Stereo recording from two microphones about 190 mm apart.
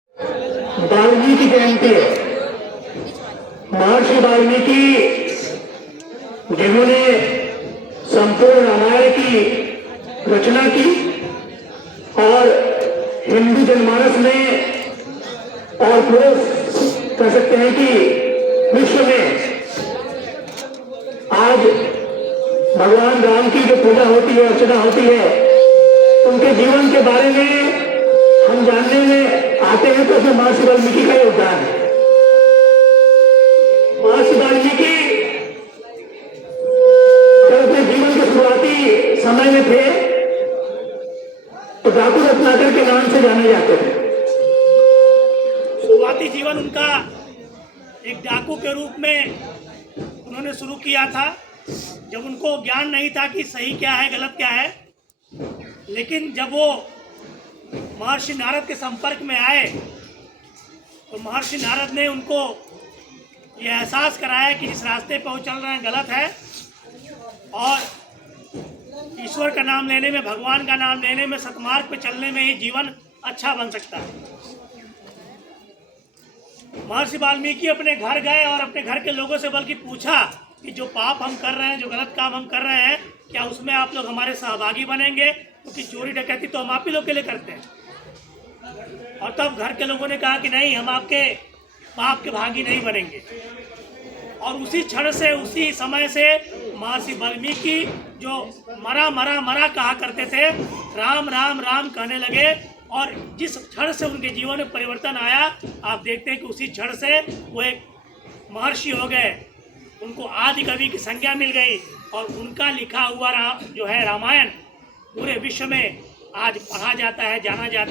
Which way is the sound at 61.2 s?
5° left (ahead or behind).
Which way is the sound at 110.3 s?
5° left (ahead or behind).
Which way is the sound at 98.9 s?
5° left (ahead or behind).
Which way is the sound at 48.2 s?
10° left (ahead or behind).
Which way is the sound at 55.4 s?
55° left (ahead or behind).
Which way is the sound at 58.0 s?
10° left (ahead or behind).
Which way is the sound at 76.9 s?
5° left (ahead or behind).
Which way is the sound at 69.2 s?
Centre (ahead or behind).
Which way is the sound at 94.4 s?
5° left (ahead or behind).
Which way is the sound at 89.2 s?
5° left (ahead or behind).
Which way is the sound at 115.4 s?
5° left (ahead or behind).